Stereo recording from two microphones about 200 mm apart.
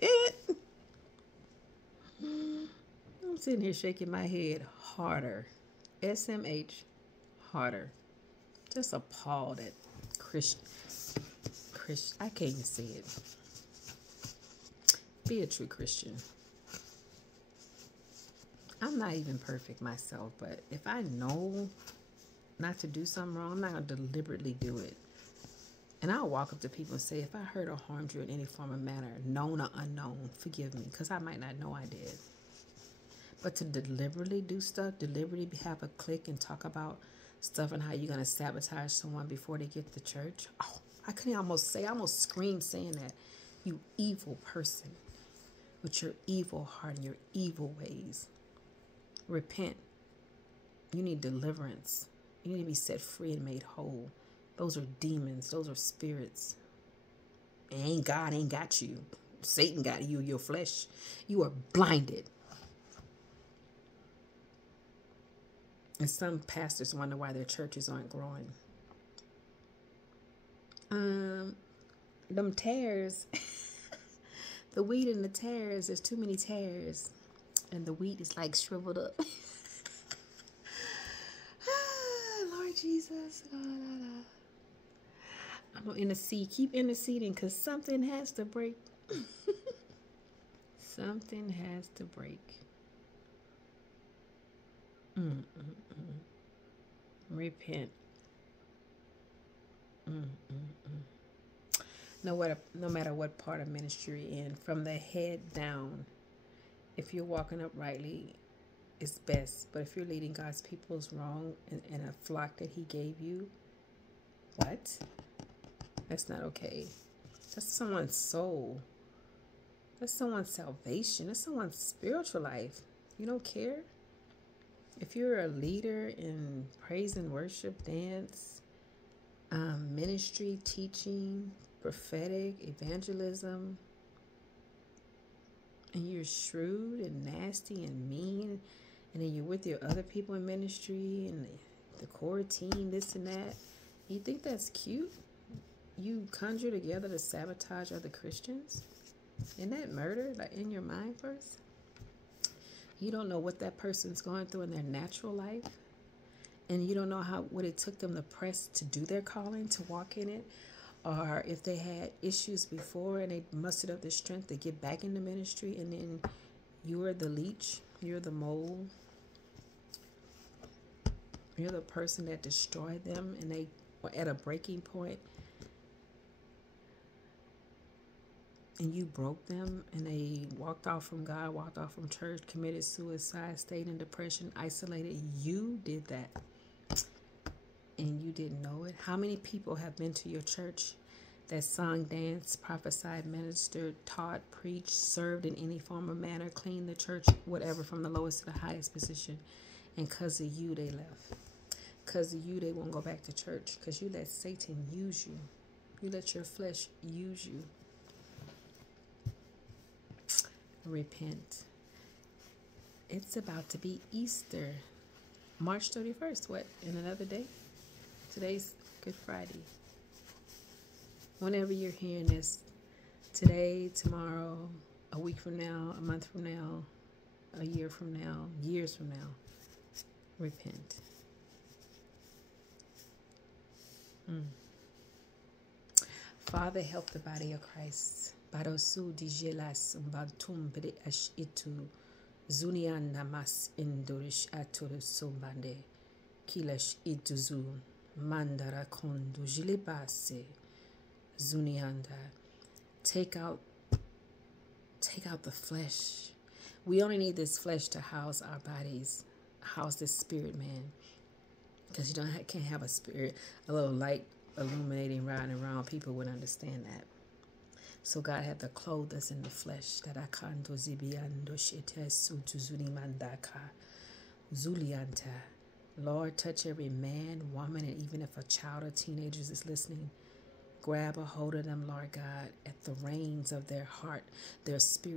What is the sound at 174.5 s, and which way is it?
Speech, 30° left (ahead or behind).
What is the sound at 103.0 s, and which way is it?
Speech, 15° right (ahead or behind).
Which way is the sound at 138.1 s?
25° left (ahead or behind).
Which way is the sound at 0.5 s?
10° right (ahead or behind).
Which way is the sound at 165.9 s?
25° left (ahead or behind).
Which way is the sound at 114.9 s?
35° left (ahead or behind).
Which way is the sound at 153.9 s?
10° left (ahead or behind).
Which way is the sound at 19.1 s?
5° right (ahead or behind).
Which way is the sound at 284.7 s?
10° left (ahead or behind).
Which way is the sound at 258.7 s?
30° left (ahead or behind).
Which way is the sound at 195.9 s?
Centre (ahead or behind).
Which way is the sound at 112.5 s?
25° left (ahead or behind).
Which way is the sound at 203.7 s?
25° left (ahead or behind).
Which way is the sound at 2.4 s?
30° left (ahead or behind).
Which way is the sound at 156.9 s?
10° right (ahead or behind).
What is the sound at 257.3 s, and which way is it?
A woman's voice, 30° left (ahead or behind).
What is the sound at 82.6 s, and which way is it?
Child singing, 30° left (ahead or behind).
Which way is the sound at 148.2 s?
25° left (ahead or behind).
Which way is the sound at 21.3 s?
15° left (ahead or behind).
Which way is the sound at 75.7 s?
10° right (ahead or behind).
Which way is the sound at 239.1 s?
30° left (ahead or behind).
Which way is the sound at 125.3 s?
25° left (ahead or behind).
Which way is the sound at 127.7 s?
Centre (ahead or behind).